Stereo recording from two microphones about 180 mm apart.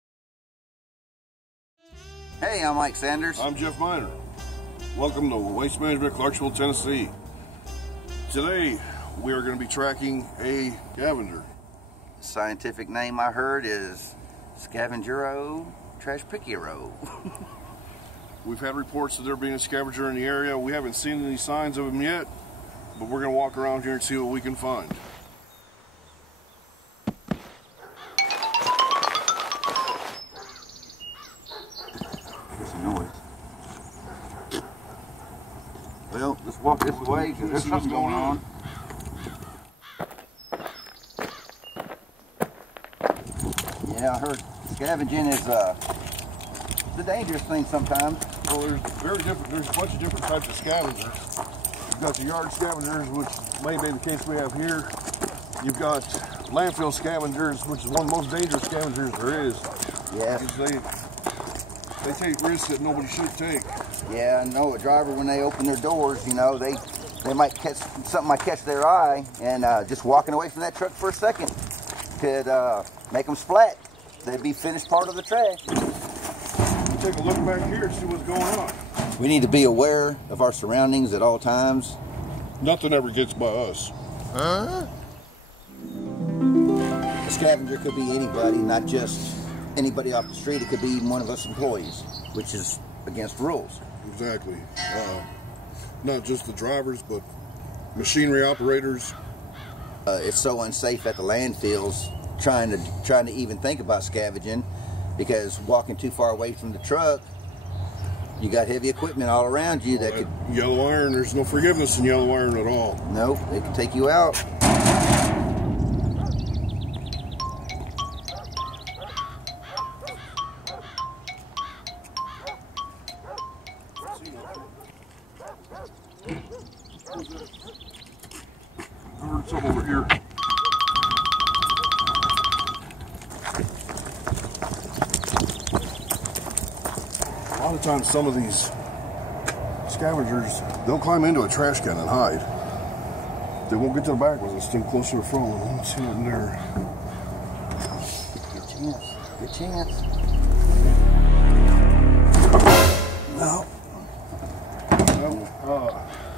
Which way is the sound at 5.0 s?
40° left (ahead or behind).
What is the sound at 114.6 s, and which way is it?
Gunshot, centre (ahead or behind).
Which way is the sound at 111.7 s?
60° left (ahead or behind).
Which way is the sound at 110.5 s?
60° left (ahead or behind).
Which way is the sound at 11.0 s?
50° left (ahead or behind).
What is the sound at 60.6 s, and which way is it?
Speech, 70° left (ahead or behind).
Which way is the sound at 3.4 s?
45° left (ahead or behind).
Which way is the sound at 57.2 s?
15° left (ahead or behind).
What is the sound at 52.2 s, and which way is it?
Speech, 25° left (ahead or behind).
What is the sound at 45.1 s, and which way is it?
Speech, 30° right (ahead or behind).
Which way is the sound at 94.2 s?
60° left (ahead or behind).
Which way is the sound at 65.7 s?
30° right (ahead or behind).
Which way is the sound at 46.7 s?
25° right (ahead or behind).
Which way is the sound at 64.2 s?
55° right (ahead or behind).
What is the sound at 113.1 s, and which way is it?
Speech, 20° left (ahead or behind).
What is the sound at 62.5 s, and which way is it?
Speech, 60° left (ahead or behind).